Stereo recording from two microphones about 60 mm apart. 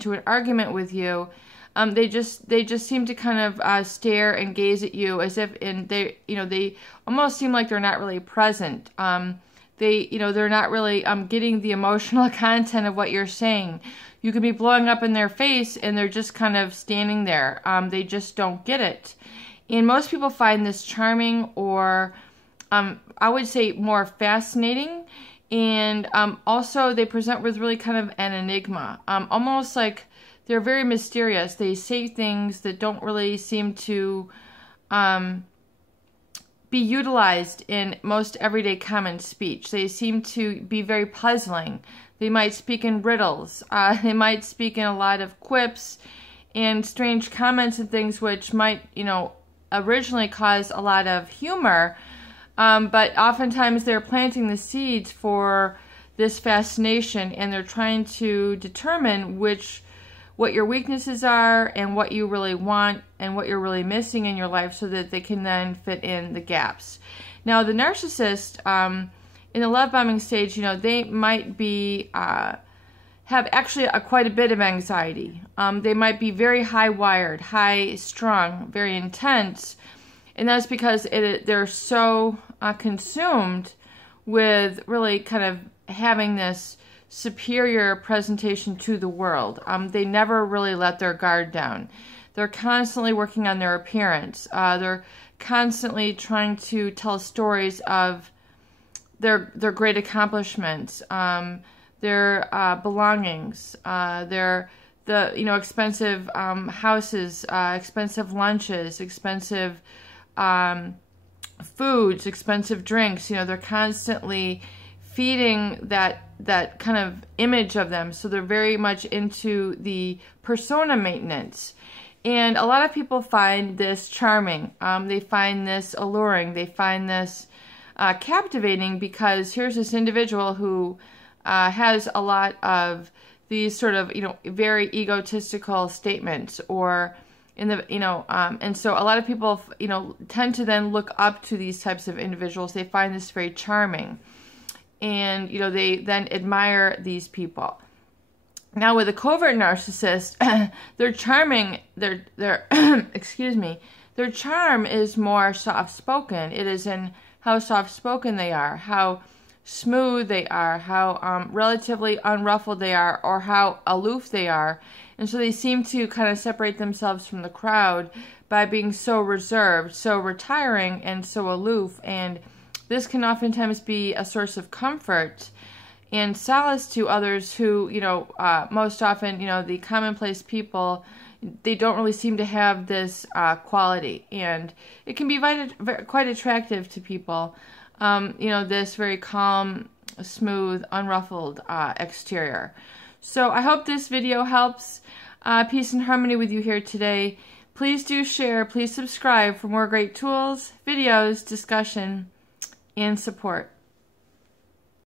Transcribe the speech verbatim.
to an argument with you, um, they just they just seem to kind of uh, stare and gaze at you as if in they you know they almost seem like they're not really present. Um, they you know they're not really um getting the emotional content of what you're saying. You could be blowing up in their face and they're just kind of standing there. Um, they just don't get it. And most people find this charming, or um, I would say more fascinating. And um, also they present with really kind of an enigma. Um, almost like they're very mysterious. They say things that don't really seem to um, be utilized in most everyday common speech. They seem to be very puzzling. They might speak in riddles. Uh, they might speak in a lot of quips and strange comments and things which might, you know, originally cause a lot of humor. Um, but oftentimes they're planting the seeds for this fascination, and they're trying to determine which, what your weaknesses are and what you really want and what you're really missing in your life, so that they can then fit in the gaps. Now, the narcissist, um, in the love bombing stage, you know, they might be, uh, have actually a, quite a bit of anxiety. Um, they might be very high-wired, high-strung, very intense, and that's because it, they're so uh, consumed with really kind of having this superior presentation to the world. Um, they never really let their guard down. They're constantly working on their appearance. Uh, they're constantly trying to tell stories of their their great accomplishments, um, their uh, belongings, uh, their the you know expensive um, houses, uh, expensive lunches, expensive um, foods, expensive drinks. You know, they're constantly feeding that that kind of image of them. So they're very much into the persona maintenance. And a lot of people find this charming. Um, they find this alluring. They find this uh, captivating, because here's this individual who uh, has a lot of these sort of, you know, very egotistical statements, or in the, you know, um, and so a lot of people, you know, tend to then look up to these types of individuals. They find this very charming. And, you know, they then admire these people. Now, with a covert narcissist, they're charming, they're, they're excuse me, their charm is more soft-spoken. It is in how soft-spoken they are, how smooth they are, how um, relatively unruffled they are, or how aloof they are. And so they seem to kind of separate themselves from the crowd by being so reserved, so retiring, and so aloof. And this can oftentimes be a source of comfort and solace to others who, you know, uh, most often, you know, the commonplace people, they don't really seem to have this uh, quality. And it can be quite attractive to people, um, you know, this very calm, smooth, unruffled uh, exterior. So I hope this video helps. Uh, peace and harmony with you here today. Please do share, please subscribe for more great tools, videos, discussion, and support.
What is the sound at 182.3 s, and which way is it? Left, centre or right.
Speech, left.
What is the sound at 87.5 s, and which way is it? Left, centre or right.
A woman's voice, left.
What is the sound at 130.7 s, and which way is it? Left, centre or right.
Speech, left.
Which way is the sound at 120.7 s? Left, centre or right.
Left.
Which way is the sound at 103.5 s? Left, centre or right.
Centre.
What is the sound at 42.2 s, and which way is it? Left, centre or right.
Speech, centre.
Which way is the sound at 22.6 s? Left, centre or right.
Left.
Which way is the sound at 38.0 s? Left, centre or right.
Centre.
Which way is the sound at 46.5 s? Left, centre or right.
Left.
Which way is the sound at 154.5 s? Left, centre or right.
Left.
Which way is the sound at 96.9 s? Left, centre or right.
Centre.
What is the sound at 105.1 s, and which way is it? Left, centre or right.
Speech, left.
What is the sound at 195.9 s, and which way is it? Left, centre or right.
A woman's voice, left.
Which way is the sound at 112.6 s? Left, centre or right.
Centre.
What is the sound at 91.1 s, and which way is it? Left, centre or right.
Speech, centre.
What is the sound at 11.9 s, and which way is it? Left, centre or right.
Speech, centre.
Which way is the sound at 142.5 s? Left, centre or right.
Centre.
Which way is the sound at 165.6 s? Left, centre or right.
Left.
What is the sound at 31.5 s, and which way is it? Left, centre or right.
Speech, centre.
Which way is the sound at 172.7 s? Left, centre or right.
Left.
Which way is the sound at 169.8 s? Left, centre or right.
Centre.